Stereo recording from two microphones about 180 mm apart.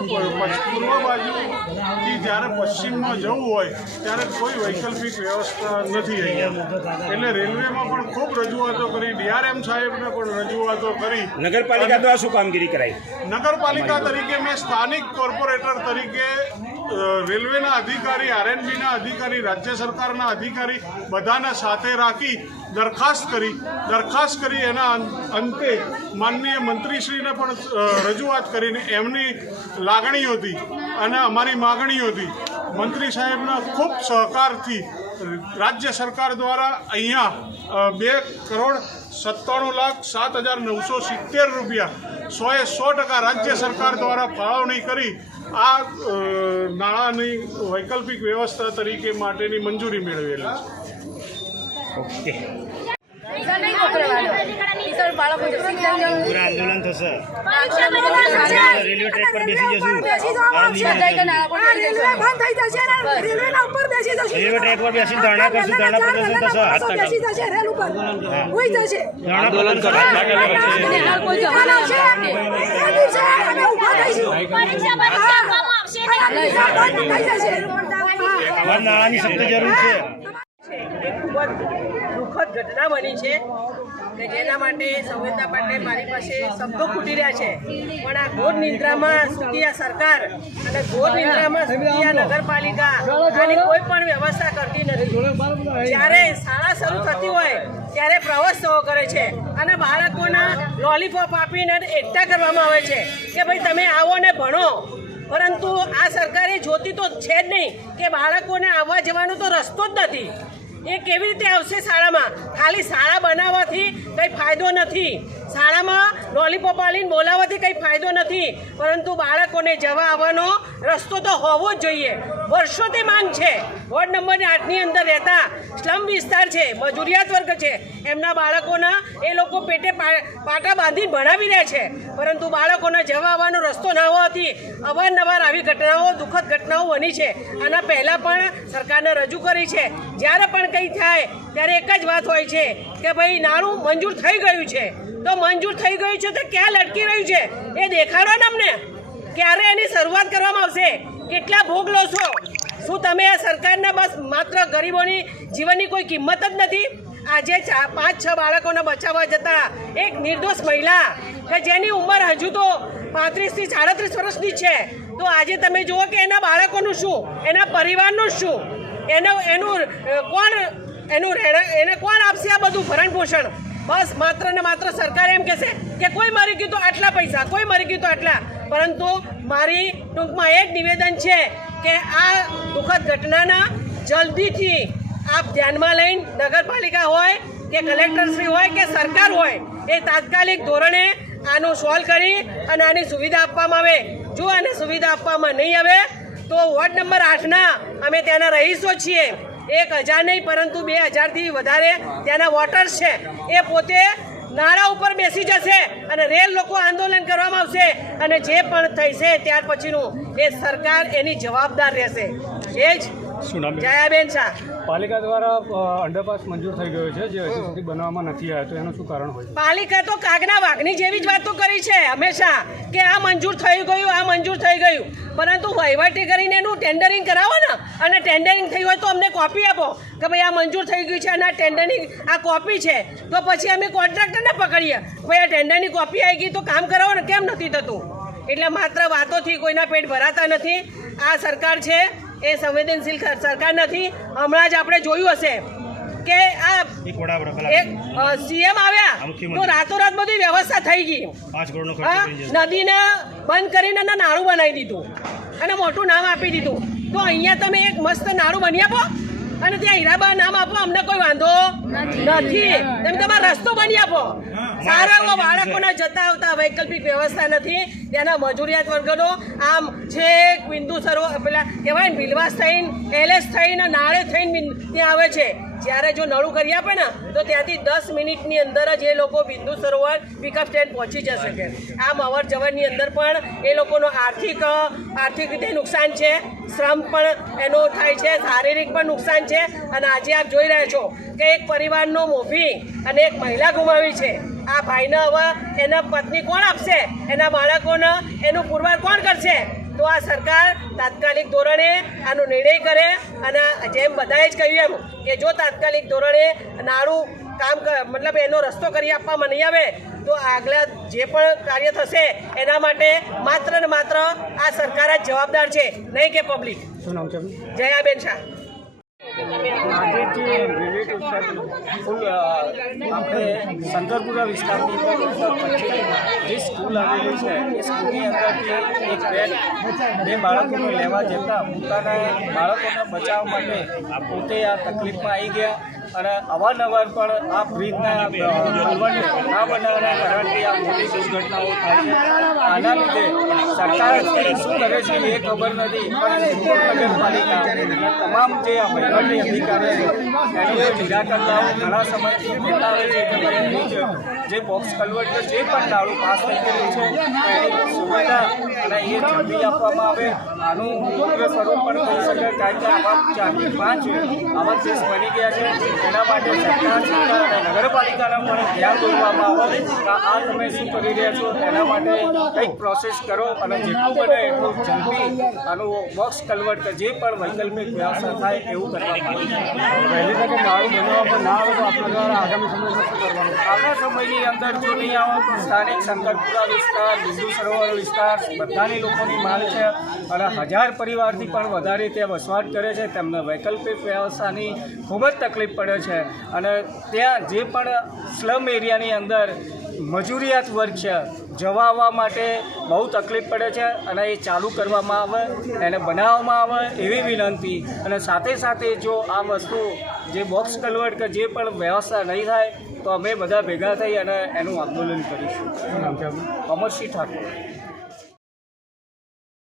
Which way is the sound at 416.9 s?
10° left (ahead or behind).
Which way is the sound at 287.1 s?
20° left (ahead or behind).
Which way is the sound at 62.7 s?
10° left (ahead or behind).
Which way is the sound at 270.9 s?
20° left (ahead or behind).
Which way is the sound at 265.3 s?
25° left (ahead or behind).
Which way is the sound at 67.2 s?
15° left (ahead or behind).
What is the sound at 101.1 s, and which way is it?
Speech, 25° left (ahead or behind).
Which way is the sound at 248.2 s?
20° left (ahead or behind).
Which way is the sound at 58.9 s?
75° left (ahead or behind).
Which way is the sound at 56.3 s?
75° left (ahead or behind).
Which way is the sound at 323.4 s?
5° left (ahead or behind).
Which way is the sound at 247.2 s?
65° left (ahead or behind).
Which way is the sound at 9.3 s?
5° left (ahead or behind).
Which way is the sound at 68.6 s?
15° left (ahead or behind).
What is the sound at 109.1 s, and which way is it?
Speech, 25° left (ahead or behind).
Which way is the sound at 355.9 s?
15° left (ahead or behind).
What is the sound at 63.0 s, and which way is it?
Speech, 5° right (ahead or behind).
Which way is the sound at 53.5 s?
15° left (ahead or behind).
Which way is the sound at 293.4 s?
20° left (ahead or behind).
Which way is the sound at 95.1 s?
45° right (ahead or behind).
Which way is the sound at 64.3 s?
75° left (ahead or behind).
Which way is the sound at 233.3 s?
5° left (ahead or behind).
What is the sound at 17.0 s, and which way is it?
A man's voice, centre (ahead or behind).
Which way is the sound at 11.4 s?
75° right (ahead or behind).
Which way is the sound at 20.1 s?
5° left (ahead or behind).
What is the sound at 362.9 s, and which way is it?
Speech, 50° right (ahead or behind).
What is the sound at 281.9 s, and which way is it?
A man's voice, 25° left (ahead or behind).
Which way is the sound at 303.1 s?
20° left (ahead or behind).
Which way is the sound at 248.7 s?
Centre (ahead or behind).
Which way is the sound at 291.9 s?
20° left (ahead or behind).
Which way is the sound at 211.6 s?
Centre (ahead or behind).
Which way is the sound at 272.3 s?
25° left (ahead or behind).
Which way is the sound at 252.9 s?
20° left (ahead or behind).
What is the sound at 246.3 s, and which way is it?
A man's voice, 20° left (ahead or behind).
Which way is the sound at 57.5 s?
Centre (ahead or behind).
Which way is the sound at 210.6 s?
25° left (ahead or behind).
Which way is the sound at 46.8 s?
10° left (ahead or behind).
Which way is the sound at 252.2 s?
Centre (ahead or behind).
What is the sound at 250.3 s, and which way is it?
A man's voice, 20° left (ahead or behind).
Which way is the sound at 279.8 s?
25° left (ahead or behind).